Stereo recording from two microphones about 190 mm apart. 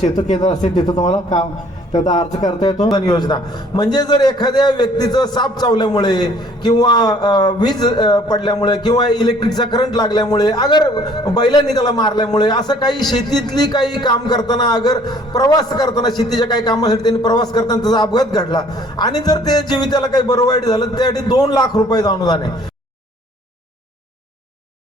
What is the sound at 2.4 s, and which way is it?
A man's voice, 20° left (ahead or behind).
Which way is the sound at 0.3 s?
40° left (ahead or behind).